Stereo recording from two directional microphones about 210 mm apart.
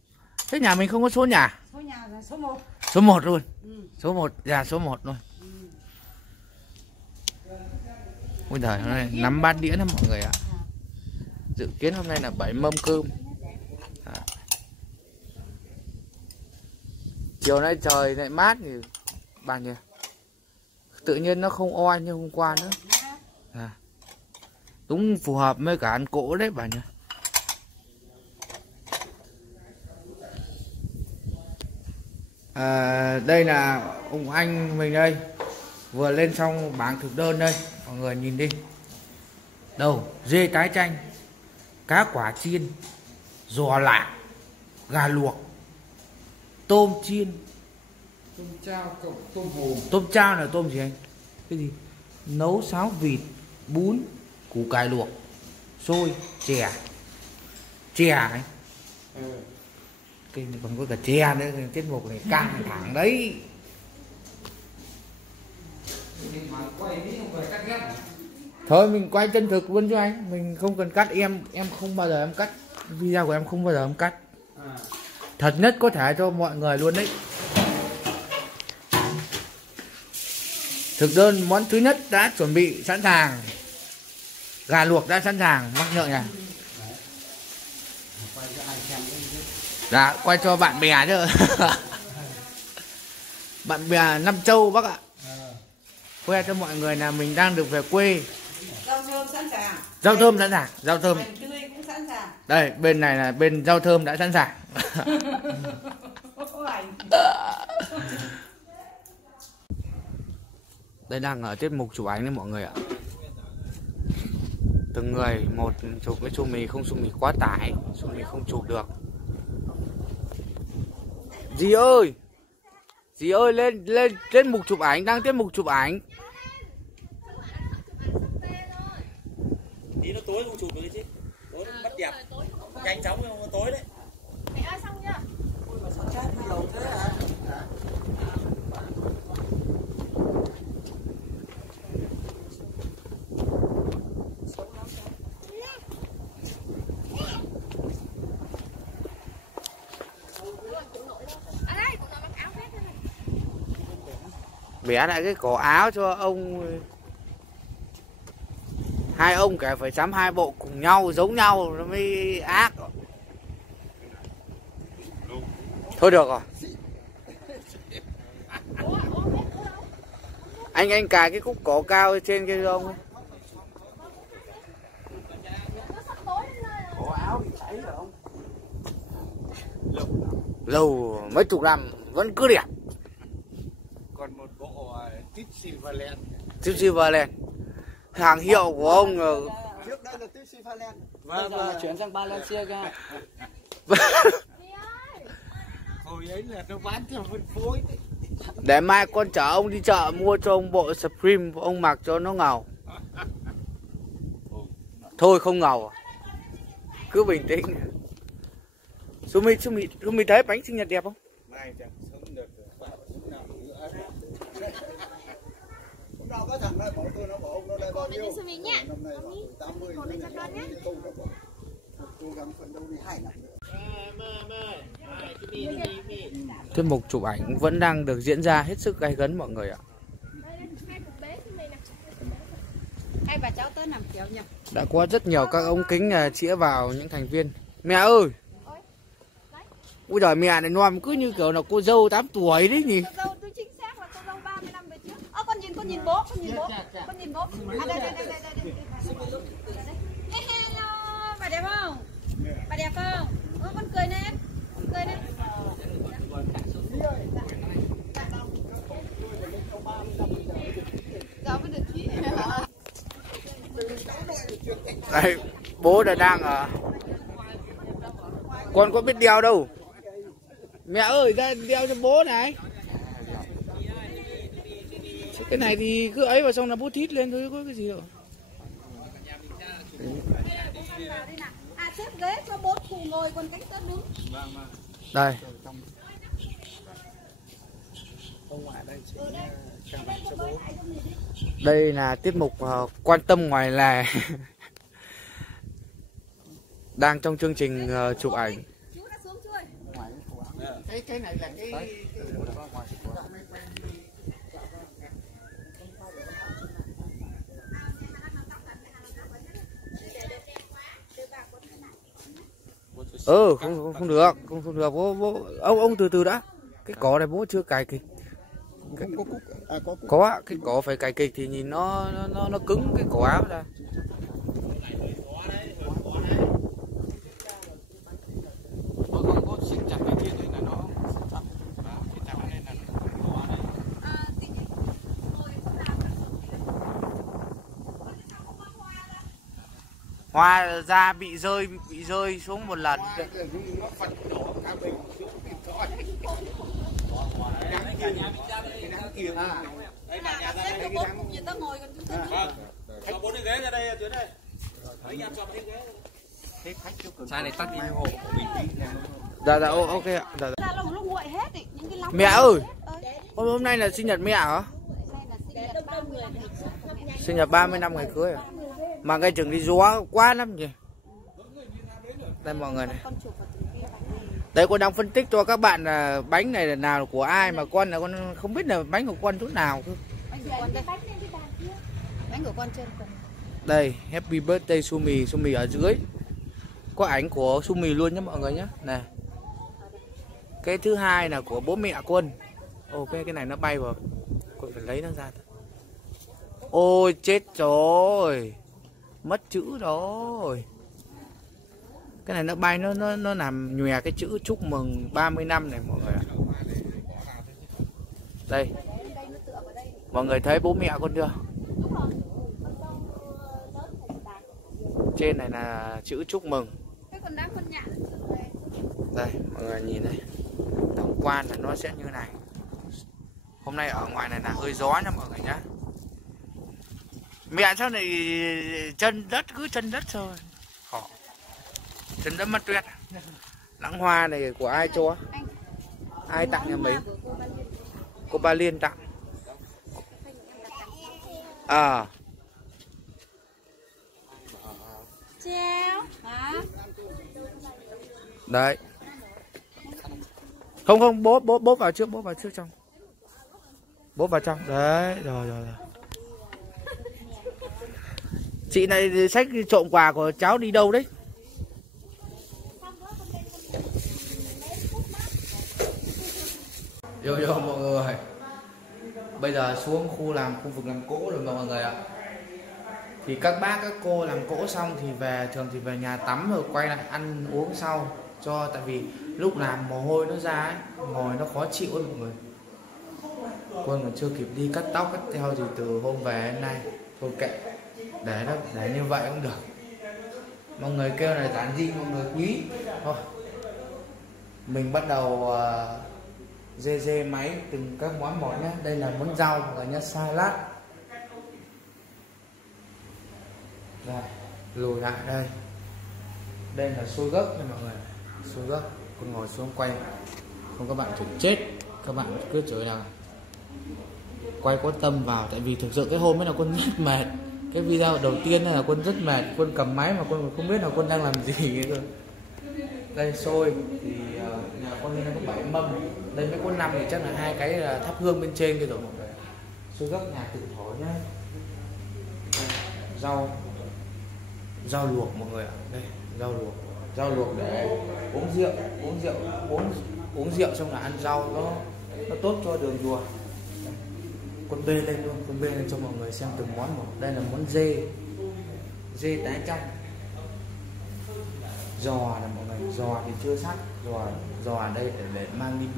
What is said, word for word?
Thế nhà mình không có số nhà. Số nhà là số một. Số một luôn. Ừ. Số một, nhà số một luôn. Ừ. Ôi trời ơi, nắm bát đĩa lắm mọi người ạ. Dự kiến hôm nay là bảy mâm cơm. À. Chiều nay trời lại mát thì bao nhiêu. Tự nhiên nó không oi như hôm qua nữa. À. Đúng phù hợp với cả ăn cỗ đấy bà nhỉ. À, đây là ông anh mình đây, vừa lên xong bảng thực đơn đây, mọi người nhìn đi. Đâu, dê tái chanh, cá quả chiên, giò lạ, gà luộc, tôm chiên, tôm chao cộng tôm hùm. Tôm chao là tôm gì anh? Cái gì? Nấu sáo vịt, bún, củ cải luộc, xôi, chè. Chè anh. Ừ. Cái còn có cả chè nữa, tiết mục này căng thẳng đấy. Thôi mình quay chân thực luôn cho anh, mình không cần cắt. Em em không bao giờ em cắt video của em, không bao giờ em cắt. Thật nhất có thể cho mọi người luôn đấy. Thực đơn món thứ nhất đã chuẩn bị sẵn sàng. Gà luộc đã sẵn sàng, mắc nhợ nhỉ. Dạ, quay cho bạn bè chứ. Bạn bè Nam Châu bác ạ. Khoe cho mọi người là mình đang được về quê. Rau thơm sẵn sàng. Rau thơm sẵn sàng. Rau thơm tươi cũng sẵn sàng. Đây, bên này là bên rau thơm đã sẵn sàng. Đây đang ở tiết mục chụp ảnh đấy mọi người ạ. Từng người một chụp cái xô mì, không xô mì quá tải, xô mì không chụp được. Dì ơi, dì ơi lên lên tiết mục chụp ảnh, đang tiết mục chụp ảnh. Tí nó tối không chụp được chứ, tối nó bắt đẹp, nhanh chóng không tối đấy. Mẹ ơi xong chưa? Ôi mà sao chat nhiều thế hả? Bẻ lại cái cổ áo cho ông. Hai ông kẻ phải sắm hai bộ cùng nhau, giống nhau nó mới ác. Thôi được rồi. Anh anh cài cái cúc cổ cao trên kia không ấy. Cổ áo bị cháy rồi không? Lâu mấy chục năm vẫn cứ đẹp. Còn một bộ Tipsyvalent. Tipsyvalent. Hàng hiệu của ông. Trước đây là Tipsyvalent. Vâng, vâng. Chuyển sang Balenciaga. Hồi ấy là nó bán theo phân phối. Để mai con chở ông đi chợ mua cho ông bộ Supreme, ông mặc cho nó ngầu. Thôi không ngầu. Cứ bình tĩnh. Sumi, Sumi, Sumi thấy bánh sinh nhật đẹp không? Mai chẳng sống được. Hôm nào có thằng này bảo tôi nó bảo ông nó đây bao nhiêu. Năm nay bảo tám mươi. Còn đây cho con nhé. Cố gắng phấn đấu đi hai năm nữa. Tiết mục chụp ảnh vẫn đang được diễn ra hết sức gay gấn mọi người ạ. Hai bà cháu tới nằm kiểu nhỉ. Đã có rất nhiều các ống kính chĩa vào những thành viên. Mẹ ơi. Ui giời, mẹ này nom cứ như kiểu là cô dâu tám tuổi đấy nhỉ. Cô dâu tôi chính xác là cô dâu ba mươi năm về trước. Ơ con nhìn con nhìn bố, con nhìn bố. Con nhìn bố. À đây đây đây đây đây. Hello, bà đẹp không? Bà đẹp không? Ơ con cười nè em. Con cười nè. Đây, bố đã đang ở. Con có biết đeo đâu. Mẹ ơi, ra đeo cho bố này. Cái này thì cứ ấy vào xong là bố thít lên thôi, có cái gì đâu. À xếp ghế cho bố cụ ngồi, còn cánh tớ đứng. Đây. Đây là tiết mục uh, quan tâm ngoài lề. Đang trong chương trình uh, chụp ảnh. Chú đã xuống chưa? Cái cái này là cái, cái... Ừ, không không, không được, không không được bố, bố ông ông từ từ đã. Cái cỏ này bố chưa cài kịch. Cái, có cúc, à, có, cúc. Có cái cỏ phải cài kịch thì nhìn nó nó nó cứng cái cổ áo ra. Hoa ra bị rơi bị rơi xuống một lần. Sai này tắt đi hộ mình. Dạ dạ ok ạ. Dạ, dạ. Mẹ ơi, hôm nay là sinh nhật mẹ hả? Sinh nhật ba mươi năm ngày cưới à? Mà cái chừng đi gió quá lắm nhỉ. Đây mọi người này. Đây con đang phân tích cho các bạn là bánh này là nào là của ai, mà con là con không biết là bánh của con chỗ nào cơ. Bánh của con trên cùng. Đây, Happy Birthday Sumi, Sumi ở dưới. Có ảnh của Sumi luôn nhé mọi người nhé. Này. Cái thứ hai là của bố mẹ Quân. Ok, cái này nó bay vào. Con phải lấy nó ra. Ôi chết rồi. Mất chữ rồi. Cái này nó bay nó nó nó làm nhòe cái chữ chúc mừng ba mươi năm này mọi người ạ. Đây. Mọi người thấy bố mẹ con chưa? Trên này là chữ chúc mừng. Đây, mọi người nhìn đây. Tổng quan là nó sẽ như này. Hôm nay ở ngoài này là hơi gió nha mọi người nhá. Mẹ sao này chân đất cứ chân đất thôi. Họ. Chân đất mất tuyết. Lãng hoa này của ai cho? Ai tặng cho mình? Cô Ba Liên tặng. À. Đấy. Không không bố bố bố vào trước, bố vào trước trong. Bố vào trong. Đấy, rồi rồi rồi. Chị này xách trộm quà của cháu đi đâu đấy? Yo yo mọi người. Bây giờ xuống khu làm khu vực làm cỗ rồi mọi người ạ. Thì các bác các cô làm cỗ xong thì về thường thì về nhà tắm rồi quay lại ăn uống sau cho, tại vì lúc làm mồ hôi nó ra ấy, ngồi nó khó chịu ấy mọi người. Quân còn chưa kịp đi cắt tóc cắt theo gì từ hôm về đến nay. Thôi kệ, để nó để như vậy cũng được. Mọi người kêu là giản dị mọi người quý. Thôi mình bắt đầu uh, dê dê máy từng các món một nhé. Đây là món rau mọi người nhé, salad. Đây, lùi lại đây. Đây là xôi gấc nha mọi người. Xôi gấc, con ngồi xuống quay. Không các bạn chửi chết. Các bạn cứ chửi nào quay có tâm vào. Tại vì thực sự cái hôm ấy là con rất mệt. Cái video đầu tiên này là con rất mệt. Con cầm máy mà con không biết là con đang làm gì cơ. Đây xôi thì uh, nhà con nên có bảy mâm. Đây mấy con năm thì chắc là hai cái là thắp hương bên trên kia rồi mọi người. Xôi gấc nhà tự thổi nhá. Rau rau luộc mọi người ạ. Đây rau luộc, rau luộc để uống rượu, uống rượu, uống uống rượu xong là ăn rau nó nó tốt cho đường ruột. Con bê lên luôn, con bê lên cho mọi người xem từng món một. Đây là món dê, dê tái trong. Giò là mọi người, giò thì chưa sắc, giò giò ở đây để, để mang đi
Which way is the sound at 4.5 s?
Centre (ahead or behind).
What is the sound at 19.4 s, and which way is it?
Speech, 20° left (ahead or behind).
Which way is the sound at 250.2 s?
20° right (ahead or behind).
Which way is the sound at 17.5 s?
20° left (ahead or behind).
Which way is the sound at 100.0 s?
10° right (ahead or behind).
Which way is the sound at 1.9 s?
15° right (ahead or behind).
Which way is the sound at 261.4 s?
Centre (ahead or behind).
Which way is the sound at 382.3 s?
20° left (ahead or behind).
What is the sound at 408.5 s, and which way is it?
A man's voice, 5° right (ahead or behind).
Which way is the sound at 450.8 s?
5° left (ahead or behind).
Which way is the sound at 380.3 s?
20° left (ahead or behind).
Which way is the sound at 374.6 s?
Centre (ahead or behind).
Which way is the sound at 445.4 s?
50° right (ahead or behind).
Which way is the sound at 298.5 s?
45° left (ahead or behind).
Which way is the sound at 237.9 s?
5° left (ahead or behind).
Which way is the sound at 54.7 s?
Centre (ahead or behind).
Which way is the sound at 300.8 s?
35° left (ahead or behind).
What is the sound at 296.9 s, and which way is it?
Speech, centre (ahead or behind).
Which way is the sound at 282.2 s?
10° right (ahead or behind).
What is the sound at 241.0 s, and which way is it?
Speech, 25° left (ahead or behind).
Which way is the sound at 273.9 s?
50° left (ahead or behind).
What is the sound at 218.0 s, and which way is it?
A child's voice, 20° left (ahead or behind).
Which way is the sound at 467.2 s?
5° right (ahead or behind).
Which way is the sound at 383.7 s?
Centre (ahead or behind).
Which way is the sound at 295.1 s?
10° left (ahead or behind).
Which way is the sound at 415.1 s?
5° right (ahead or behind).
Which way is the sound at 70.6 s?
10° right (ahead or behind).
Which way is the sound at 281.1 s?
15° left (ahead or behind).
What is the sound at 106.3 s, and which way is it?
Burping, 5° right (ahead or behind).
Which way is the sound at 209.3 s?
10° right (ahead or behind).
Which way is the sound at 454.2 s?
5° left (ahead or behind).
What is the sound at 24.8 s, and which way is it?
Speech, centre (ahead or behind).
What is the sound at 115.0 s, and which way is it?
A man's voice, 5° left (ahead or behind).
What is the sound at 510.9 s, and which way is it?
A man's voice, 25° right (ahead or behind).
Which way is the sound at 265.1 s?
Centre (ahead or behind).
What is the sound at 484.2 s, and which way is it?
A man's voice, centre (ahead or behind).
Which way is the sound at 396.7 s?
Centre (ahead or behind).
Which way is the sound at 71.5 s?
20° right (ahead or behind).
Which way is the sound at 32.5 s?
5° right (ahead or behind).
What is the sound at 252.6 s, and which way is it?
Vehicle, centre (ahead or behind).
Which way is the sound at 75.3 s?
5° right (ahead or behind).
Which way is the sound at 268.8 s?
25° left (ahead or behind).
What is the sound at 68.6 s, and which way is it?
Speech, 15° right (ahead or behind).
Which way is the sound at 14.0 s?
10° left (ahead or behind).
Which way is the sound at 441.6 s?
5° left (ahead or behind).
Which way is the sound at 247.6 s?
10° right (ahead or behind).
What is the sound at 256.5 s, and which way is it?
Vehicle, 45° left (ahead or behind).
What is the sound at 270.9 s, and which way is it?
Speech, 25° left (ahead or behind).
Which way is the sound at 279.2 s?
45° left (ahead or behind).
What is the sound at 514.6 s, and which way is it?
A man's voice, 25° right (ahead or behind).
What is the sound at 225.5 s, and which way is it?
Speech, 30° right (ahead or behind).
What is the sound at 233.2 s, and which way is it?
Speech, 40° left (ahead or behind).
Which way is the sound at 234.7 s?
35° left (ahead or behind).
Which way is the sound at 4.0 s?
15° left (ahead or behind).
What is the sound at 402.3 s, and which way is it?
A man's voice, centre (ahead or behind).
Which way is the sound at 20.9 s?
15° left (ahead or behind).